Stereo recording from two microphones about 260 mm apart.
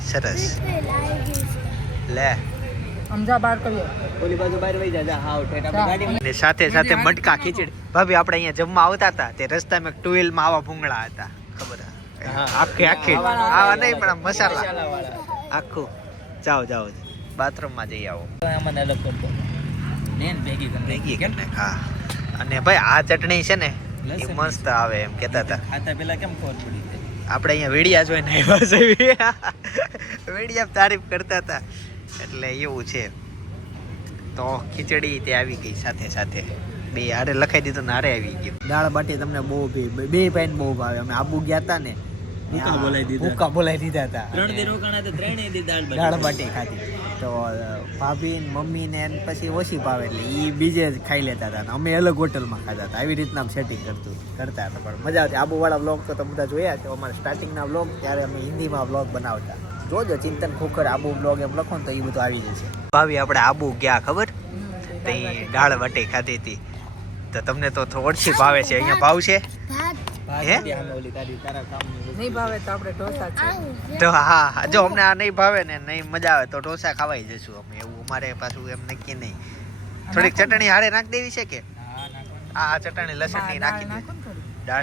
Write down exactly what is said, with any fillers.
સરસ લે સમજા બાર કરીએ ઓલી બાજુ બહાર વઈ જા હાવ ઠેઠ આપણી ગાડી ને સાથે સાથે મટકા ખીચડી ભાભી આપણે અહીંયા જમવા આવતા હતા તે રસ્તામાં એક ટુવેલ માં આવા ભૂંગળા હતા ખબર હા આખે આખે આવા નહીં પણ મસાલા આખું જાઓ જાઓ બાથરૂમ માં જઈ આવો આમાં અલગ કરતો નેન ભેગી ભેગી કે ને હા અને ભાઈ આ ચટણી છે ને એ મસ્ત આવે એમ કહેતા હતા ખાતા પેલા કેમ ખોટ પડી આપણે અહીંયા વેડિયા જોઈને આવ્યા છે વેડિયા તારીફ કરતા હતા એટલે એવું છે તો ખીચડી તે આવી ગઈ સાથે સાથે બે હારે લખાઈ દીધું ને હારે આવી ગયું દાળ બાટી તમને બહુ બે બે પાઈન બહુ ભાવે અમે આબુ ગયા હતા ને ભૂકા બોલાવી દીધા ભૂકા બોલાવી દીધા હતા ત્રણ દી રોકાણા તો ત્રણેય દી દાળ બાટી દાળ બાટી ખાધી તો ભાભી ને મમ્મી ને પછી ઓછી ભાવે એટલે એ બીજે જ ખાઈ લેતા હતા અમે અલગ હોટલમાં ખાતા હતા આવી રીતના સેટિંગ કરતું કરતા હતા પણ મજા આવતી આબુવાળા બ્લોગ તો તમે બધા જોયા છે અમારા સ્ટાર્ટિંગના બ્લોગ ત્યારે અમે હિન્દીમાં બ્લોગ બનાવતા જોજો ચિંતન ખોખર આબુ બ્લોગ એમ લખો ને તો એ બધું આવી જશે ભાભી આપણે આબુ ગયા ખબર તો દાળ બાટી ખાધી હતી તો તમને તો થોડી ભાવે છે અહીંયા ભાવ છે નહીં ભાવે તો આપણે ઢોસા છે તો હા જો અમને આ નહીં ભાવે ને નહીં મજા આવે તો ઢોસા ખાવાઈ જશું અમે એવું અમારે પાછું એમ નક્કી નહીં થોડીક ચટણી હારે નાખી દેવી છે કે આ ચટણી લસણ ની નાખી દે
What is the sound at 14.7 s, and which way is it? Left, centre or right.
Speech, left.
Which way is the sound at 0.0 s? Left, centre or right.
Centre.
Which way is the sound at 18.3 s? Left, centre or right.
Left.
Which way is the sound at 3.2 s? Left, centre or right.
Centre.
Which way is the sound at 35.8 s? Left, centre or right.
Left.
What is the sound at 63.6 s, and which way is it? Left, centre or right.
Speech, centre.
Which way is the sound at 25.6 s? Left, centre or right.
Left.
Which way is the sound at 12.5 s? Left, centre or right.
Centre.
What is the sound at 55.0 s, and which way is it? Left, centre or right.
Speech, centre.